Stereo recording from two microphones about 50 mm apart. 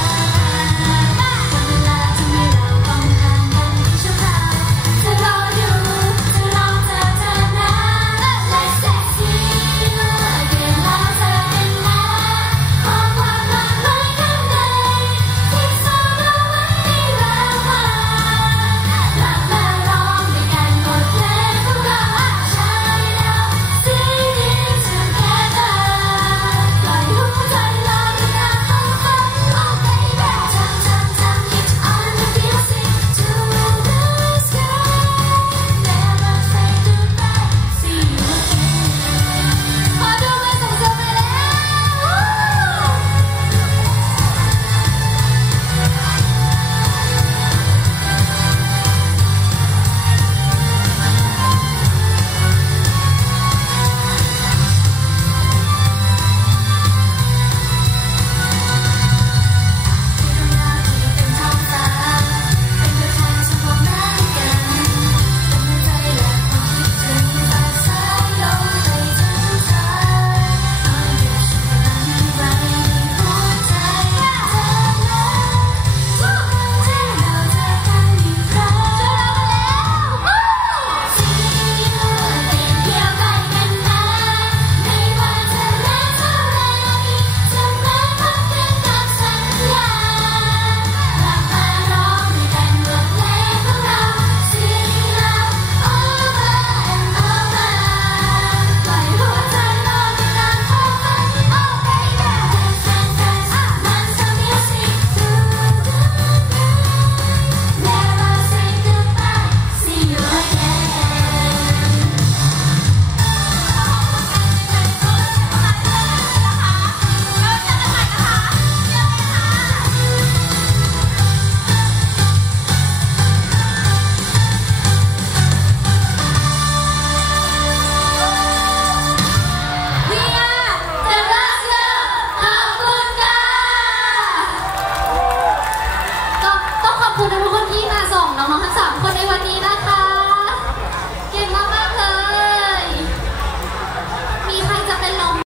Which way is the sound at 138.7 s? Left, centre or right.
Right.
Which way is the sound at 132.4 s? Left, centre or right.
Right.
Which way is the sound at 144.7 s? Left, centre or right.
Right.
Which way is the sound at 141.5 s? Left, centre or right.
Right.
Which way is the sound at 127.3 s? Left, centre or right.
Right.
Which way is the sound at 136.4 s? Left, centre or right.
Right.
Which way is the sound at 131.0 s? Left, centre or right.
Right.